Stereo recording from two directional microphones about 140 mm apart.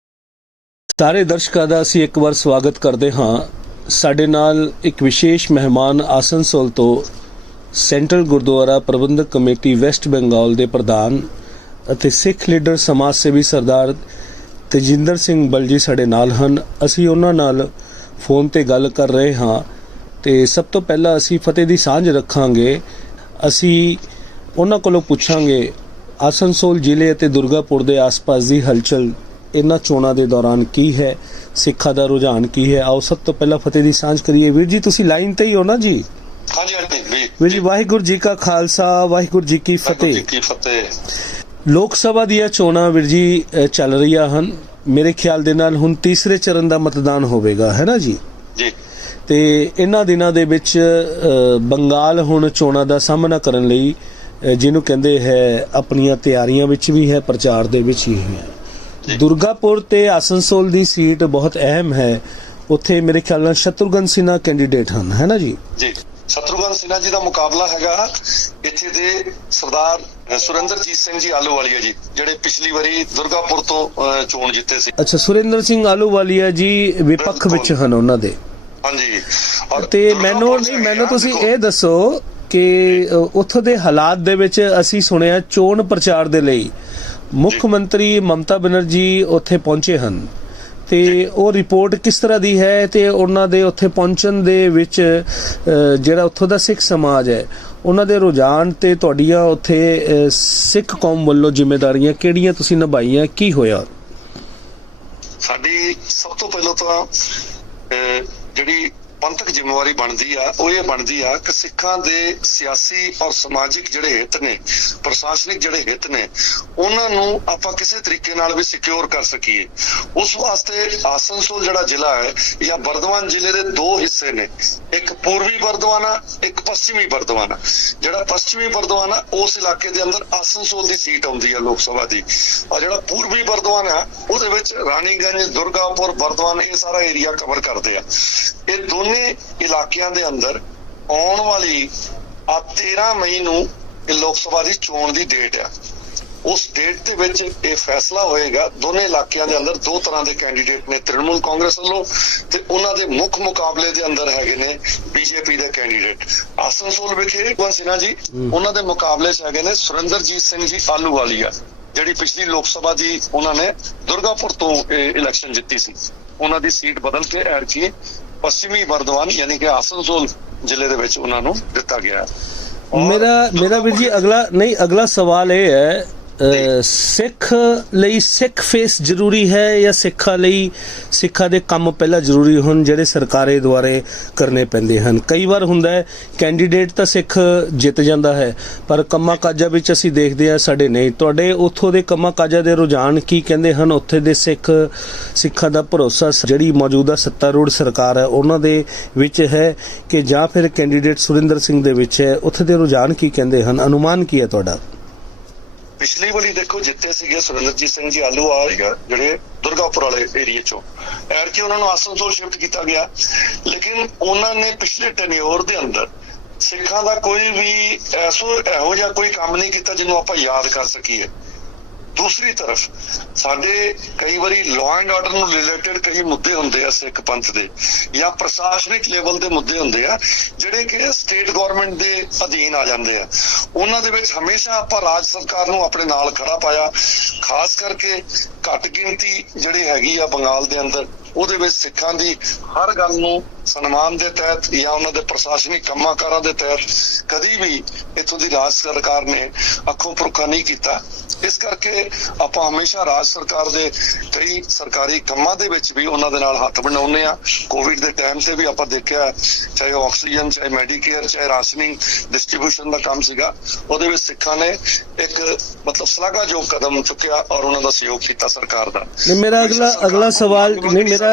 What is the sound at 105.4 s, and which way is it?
Speech, 45° left (ahead or behind).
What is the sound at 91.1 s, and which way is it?
Speech, 15° left (ahead or behind).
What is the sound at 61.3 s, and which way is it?
Speech, 25° left (ahead or behind).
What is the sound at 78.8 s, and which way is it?
A man's voice, 45° left (ahead or behind).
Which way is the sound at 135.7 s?
45° left (ahead or behind).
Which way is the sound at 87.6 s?
15° left (ahead or behind).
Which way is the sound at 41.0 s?
25° left (ahead or behind).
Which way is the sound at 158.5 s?
45° left (ahead or behind).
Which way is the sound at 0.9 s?
10° left (ahead or behind).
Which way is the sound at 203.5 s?
20° left (ahead or behind).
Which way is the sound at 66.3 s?
45° left (ahead or behind).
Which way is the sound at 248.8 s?
45° left (ahead or behind).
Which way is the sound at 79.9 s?
20° left (ahead or behind).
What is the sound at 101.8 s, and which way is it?
Speech, 15° left (ahead or behind).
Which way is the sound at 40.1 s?
45° left (ahead or behind).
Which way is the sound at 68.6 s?
45° left (ahead or behind).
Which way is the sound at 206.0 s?
45° left (ahead or behind).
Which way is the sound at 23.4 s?
20° left (ahead or behind).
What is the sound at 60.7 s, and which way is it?
Speech, 40° left (ahead or behind).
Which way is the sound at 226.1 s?
45° left (ahead or behind).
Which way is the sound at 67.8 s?
45° left (ahead or behind).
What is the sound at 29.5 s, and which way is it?
Speech, 30° left (ahead or behind).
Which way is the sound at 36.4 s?
45° left (ahead or behind).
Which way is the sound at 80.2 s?
20° left (ahead or behind).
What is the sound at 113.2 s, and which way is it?
Speech, 45° left (ahead or behind).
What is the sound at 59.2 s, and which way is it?
Speech, 30° left (ahead or behind).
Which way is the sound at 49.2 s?
20° left (ahead or behind).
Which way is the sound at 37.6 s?
20° left (ahead or behind).